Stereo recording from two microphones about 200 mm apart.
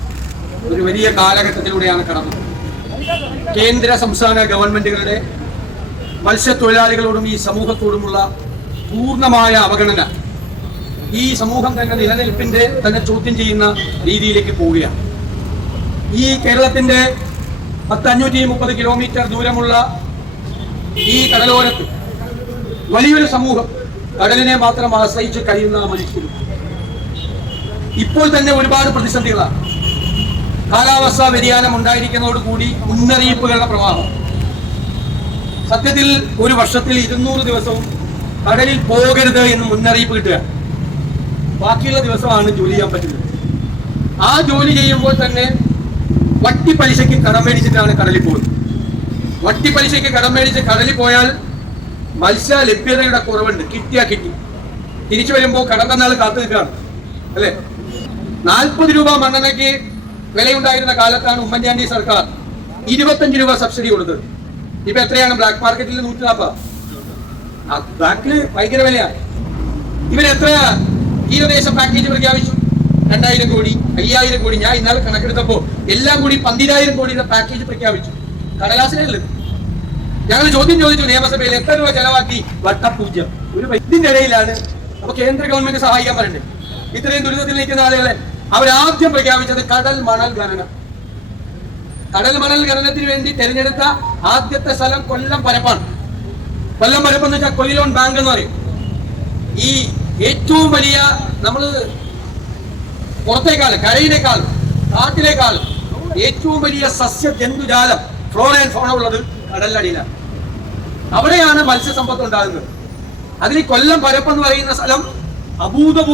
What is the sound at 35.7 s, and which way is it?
A man's voice, 30° left (ahead or behind).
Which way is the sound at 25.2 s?
Centre (ahead or behind).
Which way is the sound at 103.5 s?
30° left (ahead or behind).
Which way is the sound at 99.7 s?
30° left (ahead or behind).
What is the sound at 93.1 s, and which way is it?
A man's voice, 25° left (ahead or behind).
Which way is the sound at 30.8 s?
30° left (ahead or behind).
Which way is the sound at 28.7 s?
30° left (ahead or behind).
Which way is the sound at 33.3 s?
Centre (ahead or behind).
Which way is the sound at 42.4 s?
Centre (ahead or behind).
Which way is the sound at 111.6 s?
Centre (ahead or behind).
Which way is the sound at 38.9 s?
30° left (ahead or behind).